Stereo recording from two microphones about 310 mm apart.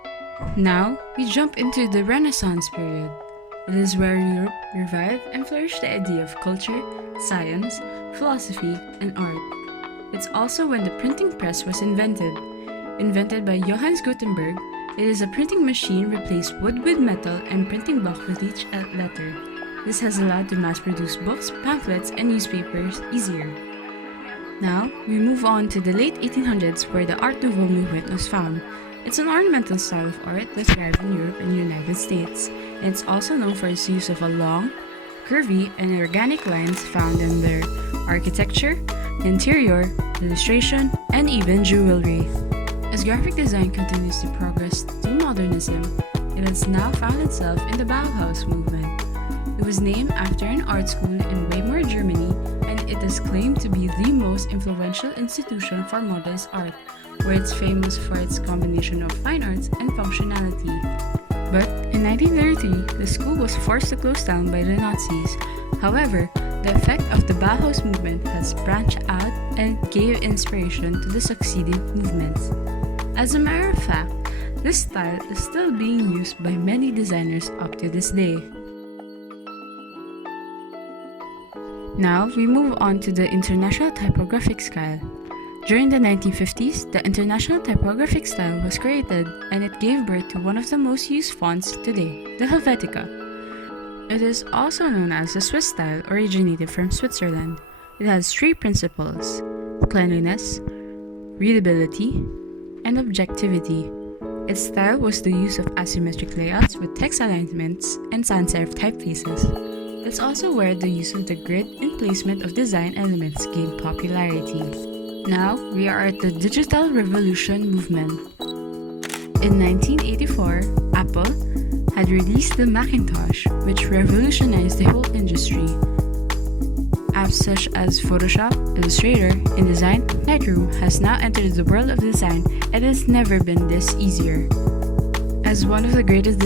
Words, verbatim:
Now, we jump into the Renaissance period. It is where Europe revived and flourished the idea of culture, science, philosophy, and art. It's also when the printing press was invented. Invented by Johannes Gutenberg, it is a printing machine replaced wood with metal and printing block with each letter. This has allowed to mass-produce books, pamphlets, and newspapers easier. Now, we move on to the late eighteen hundreds where the Art Nouveau movement was found. It's an ornamental style of art that thrived in Europe and the United States, and it's also known for its use of a long, curvy, and organic lines found in their architecture, interior, illustration, and even jewelry. As graphic design continues to progress through modernism, it has now found itself in the Bauhaus movement. It was named after an art school in Weimar, Germany, and it is claimed to be the most influential institution for modernist art, where it's famous for its combination of fine arts and functionality. But in nineteen thirty-three, the school was forced to close down by the Nazis. However, the effect of the Bauhaus movement has branched out and gave inspiration to the succeeding movements. As a matter of fact, this style is still being used by many designers up to this day. Now, we move on to the International Typographic style. During the nineteen fifties, the International Typographic style was created and it gave birth to one of the most used fonts today, the Helvetica. It is also known as the Swiss style, originated from Switzerland. It has three principles: cleanliness, readability, and objectivity. Its style was the use of asymmetric layouts with text alignments and sans serif typefaces. It's also where the use of the grid and placement of design elements gained popularity. Now, we are at the Digital Revolution movement. In nineteen eighty-four, Apple had released the Macintosh, which revolutionized the whole industry. Apps such as Photoshop, Illustrator, InDesign, Lightroom has now entered the world of design and has never been this easier. As one of the greatest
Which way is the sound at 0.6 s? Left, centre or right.
Right.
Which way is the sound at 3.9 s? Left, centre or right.
Right.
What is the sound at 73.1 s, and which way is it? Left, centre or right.
Speech, right.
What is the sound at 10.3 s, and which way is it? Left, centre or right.
Speech, right.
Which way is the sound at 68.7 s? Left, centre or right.
Right.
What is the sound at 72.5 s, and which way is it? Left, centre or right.
Music, centre.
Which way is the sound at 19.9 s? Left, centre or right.
Right.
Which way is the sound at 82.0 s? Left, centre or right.
Right.